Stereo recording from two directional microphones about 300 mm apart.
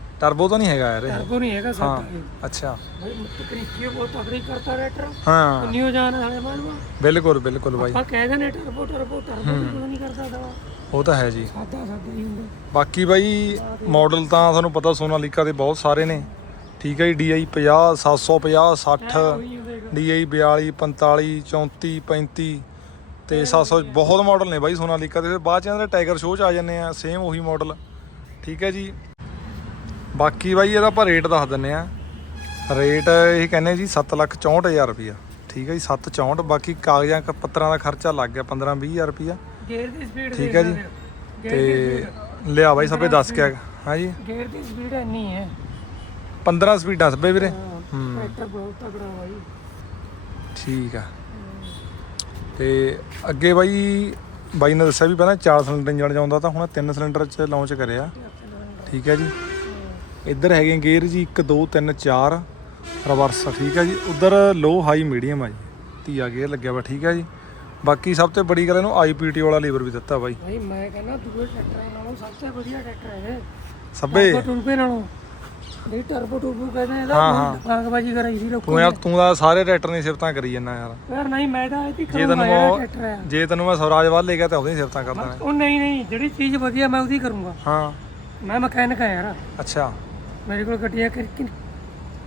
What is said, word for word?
Turbo ਤਾਂ ਨਹੀਂ ਹੈਗਾ ਯਾਰ, ਟਰਬੋ ਨਹੀਂ ਹੈਗਾ ਸਾਡਾ। ਹਾਂ ਅੱਛਾ ਤਕਨੀਕੀ ਬਹੁਤ ਤਕੜੀ ਕਰਤਾ ਰੇਟਰ। ਹਾਂ ਨਿਊ ਜਾਨ ਵਾਲੇ ਮਾਲਵਾ ਬਿਲਕੁਲ ਬਿਲਕੁਲ ਬਾਈ, ਆਪਾਂ ਕਹਿ ਦਿੰਦੇ ਟਰਬੋ ਟਰਬੋ ਟਰਬੋ ਨਹੀਂ ਕਰਦਾ ਦਵਾ, ਉਹ ਤਾਂ ਹੈ ਜੀ, ਸਾਦਾ ਸਾਦਾ ਹੀ ਹੁੰਦਾ। ਬਾਕੀ ਬਾਈ ਮਾਡਲ ਤਾਂ ਤੁਹਾਨੂੰ ਪਤਾ ਸੋਨਾਲੀਕਾ ਦੇ ਬਹੁਤ ਸਾਰੇ ਨੇ, ਠੀਕ ਹੈ ਜੀ। ਡੀ ਆਈ ਪੰਜਾਹ, ਸੱਤ ਸੌ ਪੰਜਾਹ, ਸੱਠ, ਡੀ ਆਈ ਬਿਆਲੀ, ਪੰਤਾਲੀ, ਚੌਂਤੀ, ਪੈਂਤੀ ਤੇ ਸੱਤ ਸੌ, ਬਹੁਤ ਮਾਡਲ ਨੇ ਬਾਈ ਸੋਨਾਲੀਕਾ ਦੇ। ਫਿਰ ਬਾਅਦ 'ਚ ਇਹਨਾਂ ਦੇ ਟਾਈਗਰ ਸ਼ੋਅ 'ਚ ਆ ਜਾਂਦੇ ਆ ਸੇਮ ਉਹੀ ਮਾਡਲ, ਠੀਕ ਹੈ ਜੀ। ਬਾਕੀ ਬਾਈ ਇਹਦਾ ਆਪਾਂ ਰੇਟ ਦੱਸ ਦਿੰਦੇ ਹਾਂ। ਰੇਟ ਇਹ ਕਹਿੰਦੇ ਜੀ ਸੱਤ ਲੱਖ ਚੌਂਹਠ ਹਜ਼ਾਰ ਰੁਪਈਆ, ਠੀਕ ਹੈ ਜੀ, ਸੱਤ ਚੌਂਹਠ। ਬਾਕੀ ਕਾਗਜ਼ਾਂ ਪੱਤਰਾਂ ਦਾ ਖਰਚਾ ਲੱਗ ਗਿਆ ਪੰਦਰਾਂ ਵੀਹ ਹਜ਼ਾਰ ਰੁਪਈਆ, ਠੀਕ ਹੈ ਜੀ। ਤੇ ਲਿਆ ਬਾਈ ਸਭੇ ਦੱਸ ਕੇ ਹਾਂ ਜੀ, ਗੇਅਰ ਦੀ ਸਪੀਡ ਇੰਨੀ ਹੈ ਪੰਦਰਾਂ ਸਪੀਡਾਂ ਸਭੇ ਵੀਰੇ। ਹੂੰ ਟਰੈਕਟਰ ਬਹੁਤ ਤਕੜਾ ਬਾਈ, ਠੀਕ ਆ। ਤੇ ਅੱਗੇ ਬਾਈ ਬਾਈ ਨੇ ਦੱਸਿਆ ਵੀ ਪਹਿਲਾਂ ਚਾਰ ਸਿਲੰਡਰ ਇੰਜਣ ਜਾਂਦਾ ਤਾਂ ਹੁਣ ਤਿੰਨ ਸਿਲੰਡਰ 'ਚ ਲਾਂਚ ਕਰਿਆ, ਠੀਕ ਹੈ ਜੀ। ਇੱਧਰ ਹੈਗੇ ਗੇਅਰ ਜੀ ਇੱਕ ਦੋ ਤਿੰਨ ਚਾਰ ਰਿਵਰਸ, ਠੀਕ ਹੈ ਜੀ। ਉੱਧਰ ਲੋ ਹਾਈ ਮੀਡੀਅਮ ਆ ਜੀ, ਧੀਆ ਗੇਅਰ ਲੱਗਿਆ ਵਾ, ਠੀਕ ਹੈ ਜੀ। ਬਾਕੀ ਸਭ ਤੋਂ ਬੜੀ ਗੱਲ ਇਹਨੂੰ ਆਈ ਪੀ ਟੀ ਵਾਲਾ ਲੀਵਰ ਵੀ ਦਿੱਤਾ ਬਾਈ। ਭਾਈ ਮੈਂ ਕਹਿੰਦਾ ਦੂਏ ਟਰੈਕਟਰਾਂ ਨਾਲੋਂ ਸਭ ਤੋਂ ਵਧੀਆ ਟਰੈਕਟਰ ਹੈ ਇਹ ਸਭੇ ਟਰਬੋ ਨਾਲੋਂ। ਇਹ ਟਰਬੋ ਟਰਬੋ ਕਹਿੰਦੇ ਇਹਦਾ ਬਾਗਬਾਜੀ ਕਰਾਈ ਸੀ ਲੋਕਾਂ ਨੇ। ਤੂੰ ਯਾਰ ਤੂੰ ਦਾ ਸਾਰੇ ਟਰੈਕਟਰ ਦੀ ਸਿਫਤਾਂ ਕਰੀ ਜਾਂਦਾ ਯਾਰ। ਯਾਰ ਨਹੀਂ ਮੈਂ ਤਾਂ ਇਹਦੀ ਜੇ ਤੈਨੂੰ ਮੈਂ ਜੇ ਤੈਨੂੰ ਮੈਂ ਸਵਰਾਜ ਵੱਲ ਲੈ ਗਿਆ ਤਾਂ ਉਹਦੀ ਸਿਫਤਾਂ ਕਰਦਾ। ਉਹ ਨਹੀਂ ਨਹੀਂ ਜਿਹੜੀ ਚੀਜ਼ ਵਧੀਆ ਮੈਂ ਉਹਦੀ ਕਰੂੰਗਾ। ਹਾਂ ਮੈਂ ਮਕੈਨਿਕ ਆ ਯਾਰ। ਅੱਛਾ ਮੇਰੇ ਕੋਲ ਗੱਡੀਆਂ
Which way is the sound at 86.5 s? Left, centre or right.
Centre.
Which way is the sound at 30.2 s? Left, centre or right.
Centre.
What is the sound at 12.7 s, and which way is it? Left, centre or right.
Speech, centre.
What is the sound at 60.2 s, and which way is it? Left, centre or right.
Speech, centre.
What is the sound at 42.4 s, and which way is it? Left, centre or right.
Speech, centre.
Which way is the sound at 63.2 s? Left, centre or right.
Centre.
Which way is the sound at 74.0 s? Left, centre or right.
Centre.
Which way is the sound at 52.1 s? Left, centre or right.
Centre.